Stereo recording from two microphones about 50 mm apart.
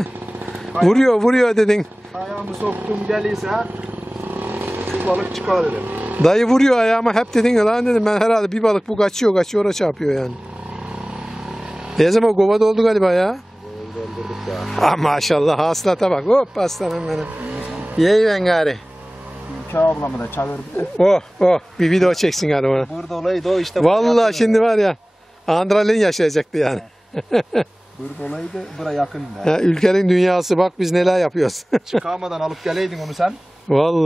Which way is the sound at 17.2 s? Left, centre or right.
Right.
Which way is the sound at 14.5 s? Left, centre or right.
Centre.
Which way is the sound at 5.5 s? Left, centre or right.
Centre.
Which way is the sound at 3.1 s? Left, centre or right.
Centre.